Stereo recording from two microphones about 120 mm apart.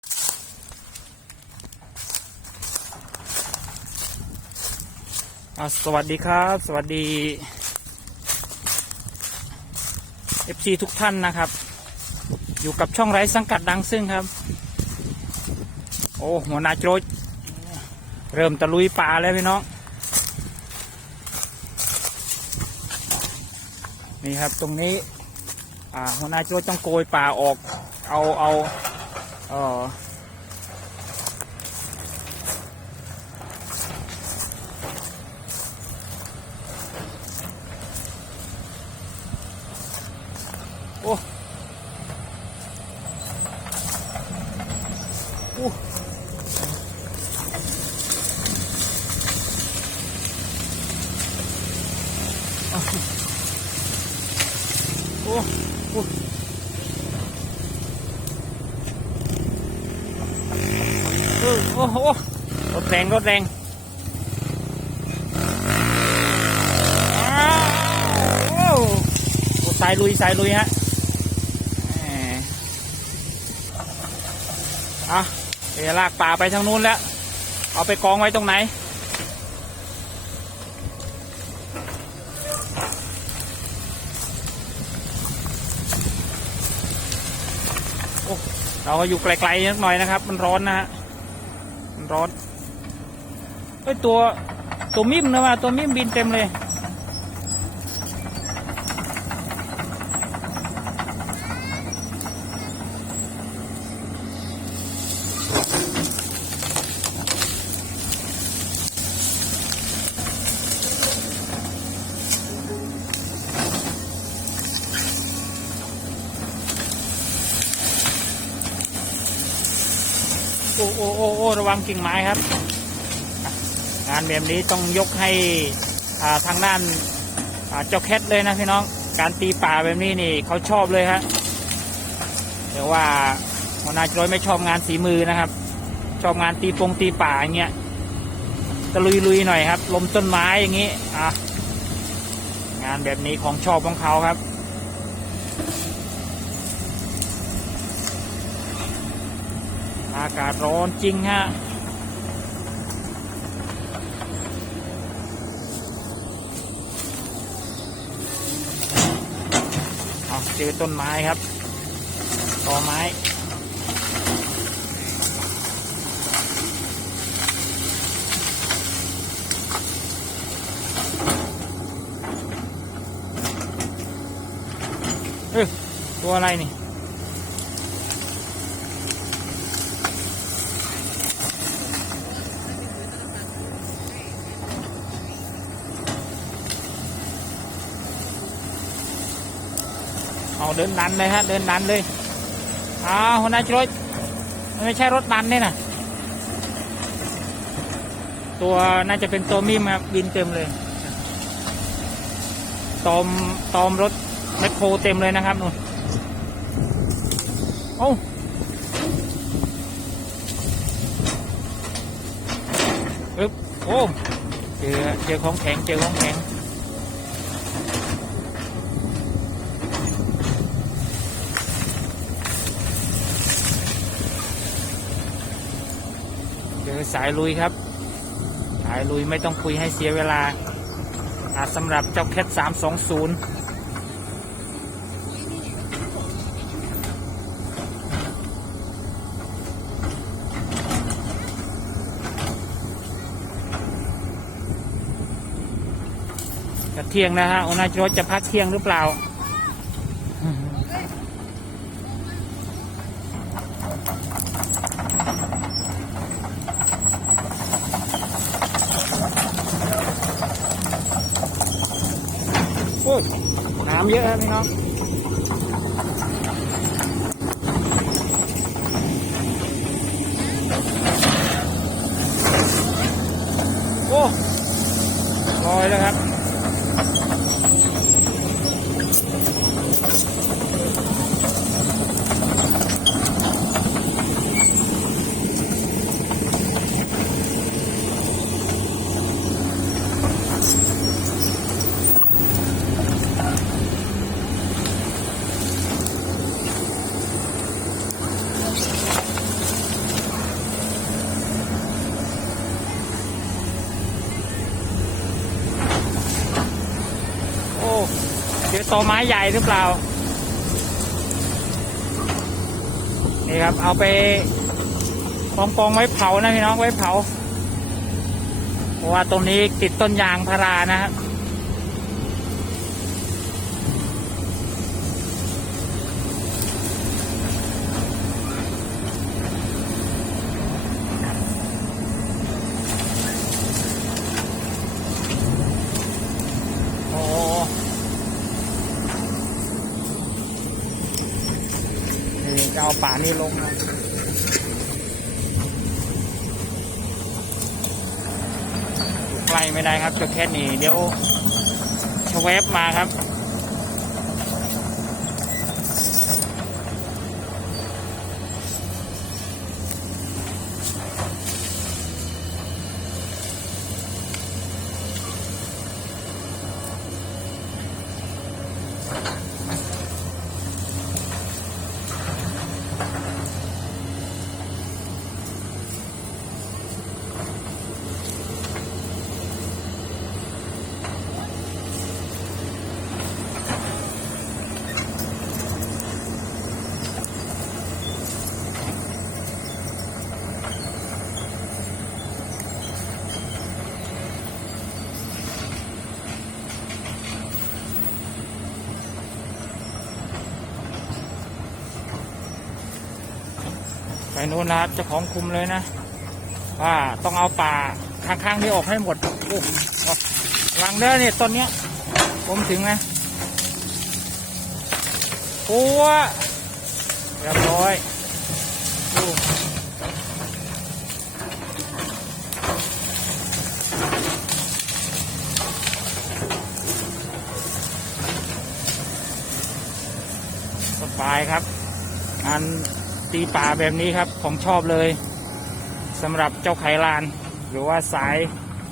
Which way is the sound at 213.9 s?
Centre (ahead or behind).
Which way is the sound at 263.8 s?
35° right (ahead or behind).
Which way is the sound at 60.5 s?
85° left.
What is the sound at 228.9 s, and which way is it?
Speech, 5° right (ahead or behind).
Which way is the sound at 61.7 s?
5° left (ahead or behind).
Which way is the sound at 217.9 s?
Centre (ahead or behind).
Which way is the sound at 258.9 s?
15° right (ahead or behind).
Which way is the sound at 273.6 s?
30° left (ahead or behind).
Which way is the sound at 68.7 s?
Centre (ahead or behind).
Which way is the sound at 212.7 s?
Centre (ahead or behind).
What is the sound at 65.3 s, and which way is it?
Vehicle, centre (ahead or behind).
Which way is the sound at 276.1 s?
25° left (ahead or behind).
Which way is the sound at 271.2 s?
15° right (ahead or behind).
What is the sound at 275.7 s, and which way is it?
Vehicle, centre (ahead or behind).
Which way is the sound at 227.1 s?
Centre (ahead or behind).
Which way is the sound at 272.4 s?
25° right (ahead or behind).